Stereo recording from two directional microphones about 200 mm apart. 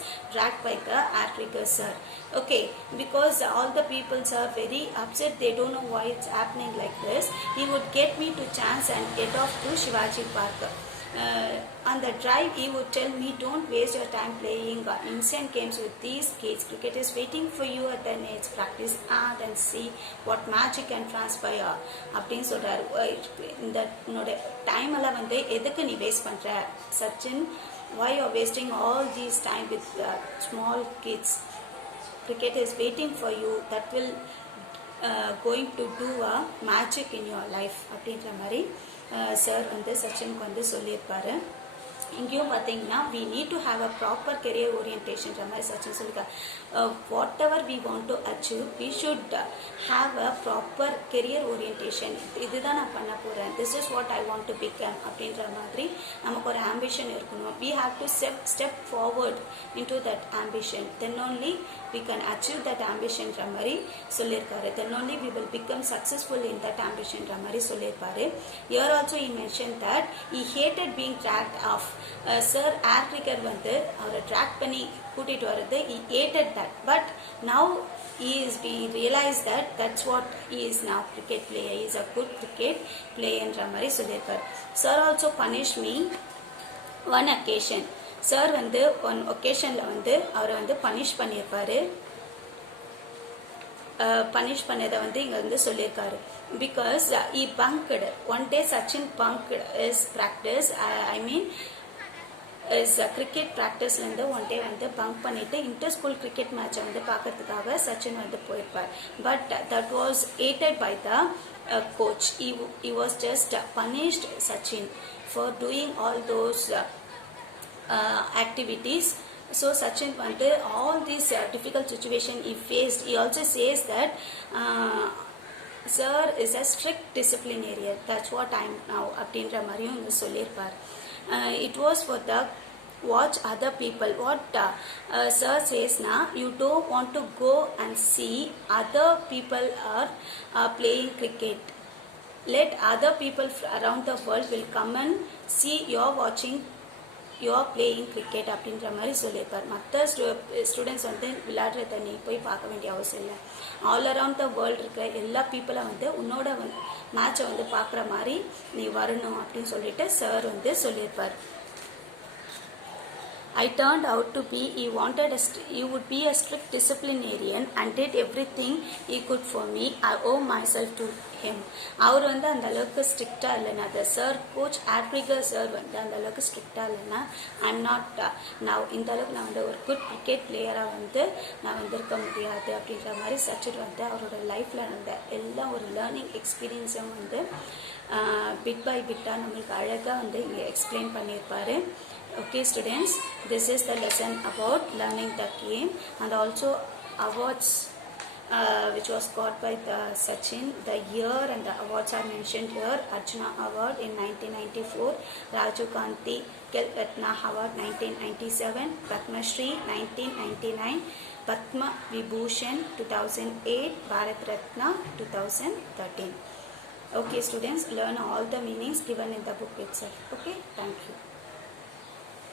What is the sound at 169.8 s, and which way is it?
A woman's voice, 20° right (ahead or behind).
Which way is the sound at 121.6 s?
25° right (ahead or behind).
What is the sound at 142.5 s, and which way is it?
A woman's voice, 30° right (ahead or behind).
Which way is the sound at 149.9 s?
30° right (ahead or behind).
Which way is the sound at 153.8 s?
30° right (ahead or behind).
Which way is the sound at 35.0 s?
30° right (ahead or behind).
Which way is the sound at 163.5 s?
25° right (ahead or behind).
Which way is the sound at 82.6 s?
30° right (ahead or behind).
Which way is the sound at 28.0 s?
30° right (ahead or behind).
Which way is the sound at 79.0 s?
30° right (ahead or behind).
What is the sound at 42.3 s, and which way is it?
A woman's voice, 30° right (ahead or behind).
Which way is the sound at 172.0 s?
25° right (ahead or behind).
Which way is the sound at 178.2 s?
25° right (ahead or behind).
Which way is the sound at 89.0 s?
30° right (ahead or behind).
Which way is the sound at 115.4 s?
30° right (ahead or behind).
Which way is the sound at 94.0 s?
25° right (ahead or behind).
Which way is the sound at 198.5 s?
30° right (ahead or behind).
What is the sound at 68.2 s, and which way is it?
A woman's voice, 30° right (ahead or behind).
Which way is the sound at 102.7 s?
25° right (ahead or behind).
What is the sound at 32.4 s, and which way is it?
A woman's voice, 30° right (ahead or behind).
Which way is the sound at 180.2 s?
25° right (ahead or behind).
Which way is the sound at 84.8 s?
30° right (ahead or behind).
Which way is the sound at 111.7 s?
25° right (ahead or behind).